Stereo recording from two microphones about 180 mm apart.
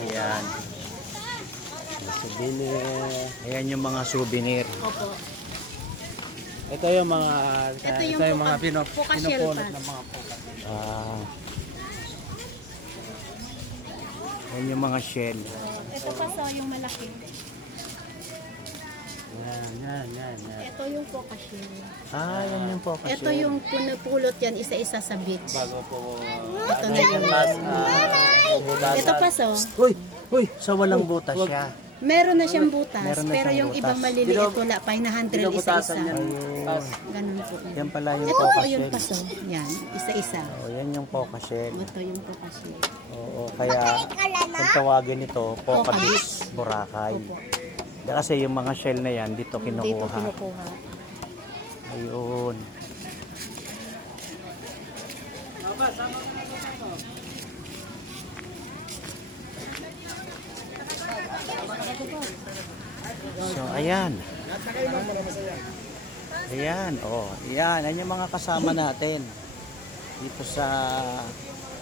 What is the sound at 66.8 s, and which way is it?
Speech, 15° left (ahead or behind).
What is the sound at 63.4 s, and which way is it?
Speech, centre (ahead or behind).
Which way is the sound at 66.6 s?
Centre (ahead or behind).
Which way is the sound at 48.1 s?
15° left (ahead or behind).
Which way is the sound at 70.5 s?
20° left (ahead or behind).